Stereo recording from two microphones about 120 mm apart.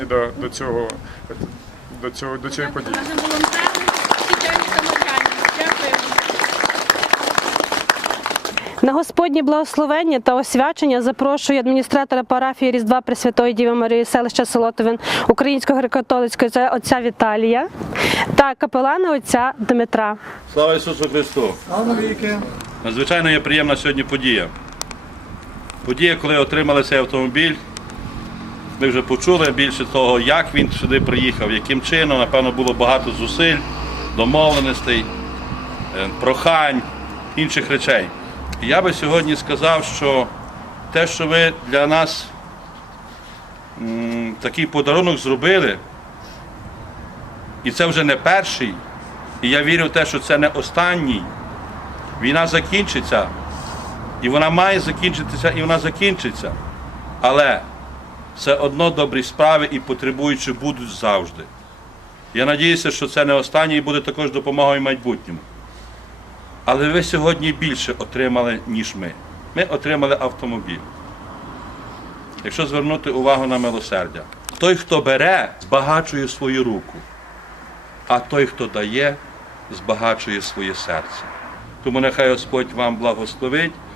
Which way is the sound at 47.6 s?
Centre (ahead or behind).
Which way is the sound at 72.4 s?
Centre (ahead or behind).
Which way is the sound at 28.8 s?
5° left (ahead or behind).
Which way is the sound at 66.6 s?
Centre (ahead or behind).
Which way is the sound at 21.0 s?
25° right (ahead or behind).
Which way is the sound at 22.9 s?
Centre (ahead or behind).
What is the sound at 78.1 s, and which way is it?
Speech, 5° left (ahead or behind).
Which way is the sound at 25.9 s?
Centre (ahead or behind).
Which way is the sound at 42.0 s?
Centre (ahead or behind).